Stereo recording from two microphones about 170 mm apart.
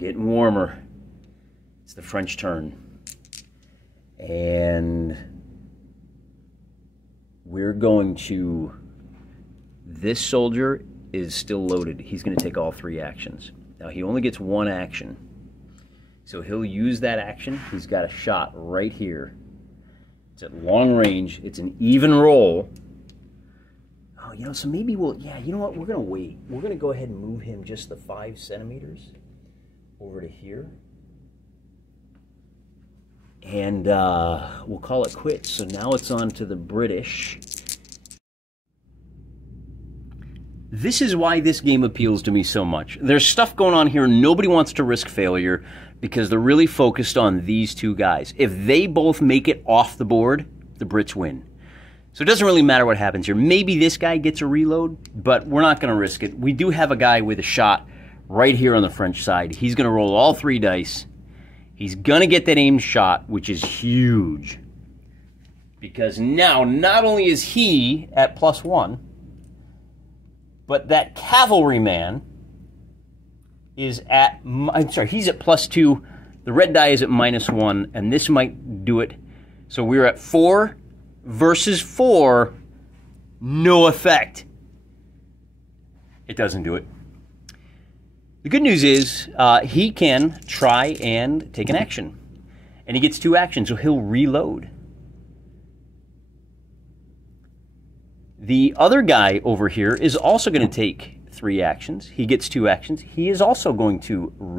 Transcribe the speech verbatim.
getting warmer. It's the French turn. And we're going to, this soldier is still loaded. He's going to take all three actions. Now he only gets one action. So he'll use that action. He's got a shot right here. It's at long range. It's an even roll. Oh, you know, so maybe we'll, yeah, you know what? We're going to wait. We're going to go ahead and move him just the five centimeters over to here. And uh, we'll call it quits. So now it's on to the British. This is why this game appeals to me so much. There's stuff going on here. Nobody wants to risk failure because they're really focused on these two guys. If they both make it off the board, the Brits win. So it doesn't really matter what happens here. Maybe this guy gets a reload, but we're not going to risk it. We do have a guy with a shot right here on the French side. He's going to roll all three dice. He's going to get that aimed shot, which is huge. Because now, not only is he at plus one, but that cavalryman is at, I'm sorry, he's at plus two. The red die is at minus one, and this might do it. So we're at four versus four. No effect. It doesn't do it. The good news is uh, he can try and take an action. And he gets two actions, so he'll reload. The other guy over here is also going to take three actions. He gets two actions. He is also going to reload.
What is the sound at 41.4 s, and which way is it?
Speech, 25° right (ahead or behind).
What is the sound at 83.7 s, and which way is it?
Speech, 5° left (ahead or behind).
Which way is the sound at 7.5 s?
30° left (ahead or behind).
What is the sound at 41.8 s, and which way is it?
Speech, 35° right (ahead or behind).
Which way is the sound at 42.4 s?
15° right (ahead or behind).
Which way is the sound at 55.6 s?
10° right (ahead or behind).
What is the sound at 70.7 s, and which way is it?
Speech, 25° left (ahead or behind).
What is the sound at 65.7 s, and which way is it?
Speech, 70° right (ahead or behind).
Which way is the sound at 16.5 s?
Centre (ahead or behind).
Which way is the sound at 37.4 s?
90° left.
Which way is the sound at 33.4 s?
45° left (ahead or behind).